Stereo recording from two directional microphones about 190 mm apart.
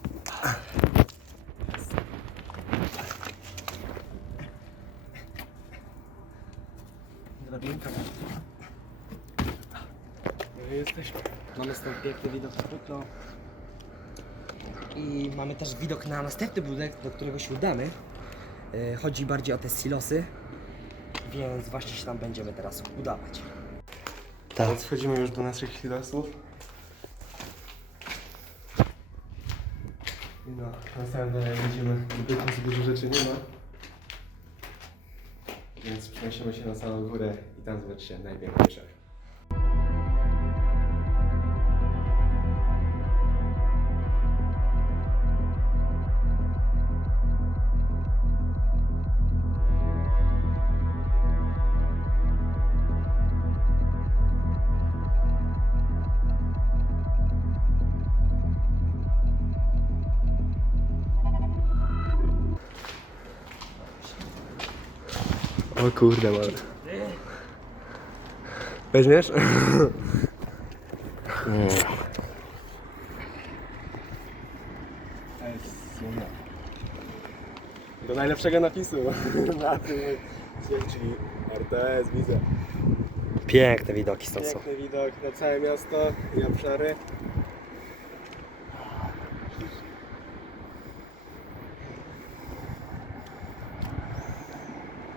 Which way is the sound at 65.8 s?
5° left (ahead or behind).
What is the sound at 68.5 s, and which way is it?
Speech, 10° left (ahead or behind).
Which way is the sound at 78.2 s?
5° left (ahead or behind).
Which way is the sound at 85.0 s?
45° left (ahead or behind).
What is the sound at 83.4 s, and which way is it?
Speech, centre (ahead or behind).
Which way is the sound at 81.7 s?
55° right (ahead or behind).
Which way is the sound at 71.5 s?
30° left (ahead or behind).